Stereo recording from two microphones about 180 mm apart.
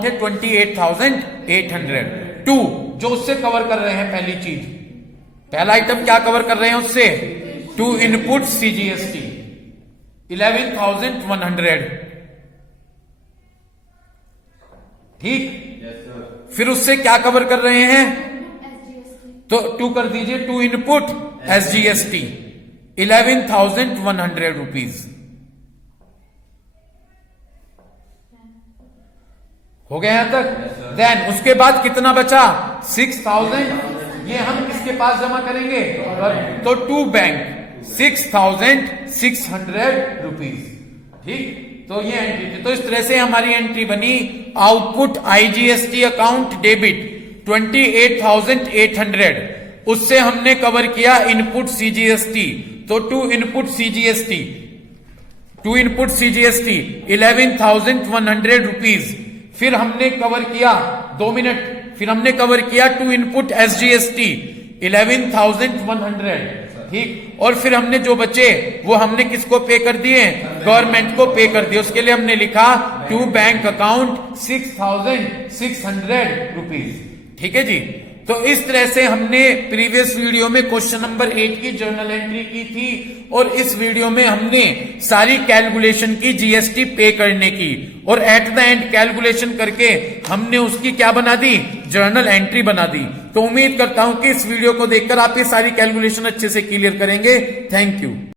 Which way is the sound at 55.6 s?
5° left (ahead or behind).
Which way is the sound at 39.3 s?
Centre (ahead or behind).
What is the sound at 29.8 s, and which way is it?
A man's voice, 5° left (ahead or behind).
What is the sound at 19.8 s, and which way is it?
A man's voice, centre (ahead or behind).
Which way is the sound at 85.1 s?
10° left (ahead or behind).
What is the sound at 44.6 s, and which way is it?
Speech, 20° left (ahead or behind).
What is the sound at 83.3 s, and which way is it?
A man's voice, 15° left (ahead or behind).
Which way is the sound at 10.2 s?
5° left (ahead or behind).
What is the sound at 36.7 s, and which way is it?
A man's voice, 5° left (ahead or behind).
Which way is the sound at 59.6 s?
5° right (ahead or behind).